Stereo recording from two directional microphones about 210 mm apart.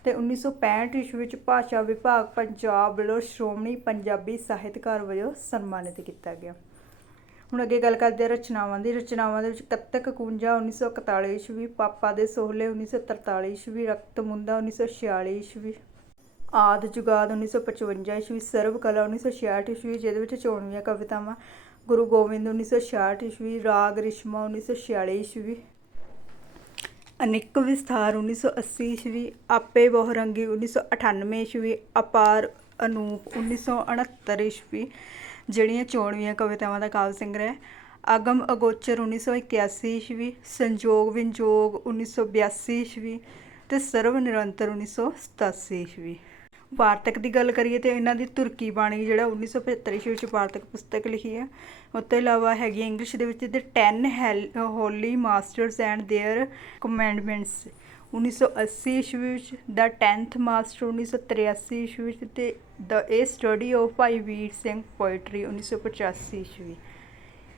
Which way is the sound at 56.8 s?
25° right (ahead or behind).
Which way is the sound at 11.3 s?
30° right (ahead or behind).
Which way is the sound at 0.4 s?
5° right (ahead or behind).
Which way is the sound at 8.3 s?
25° right (ahead or behind).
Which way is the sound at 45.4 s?
Centre (ahead or behind).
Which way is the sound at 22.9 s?
10° right (ahead or behind).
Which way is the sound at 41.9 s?
Centre (ahead or behind).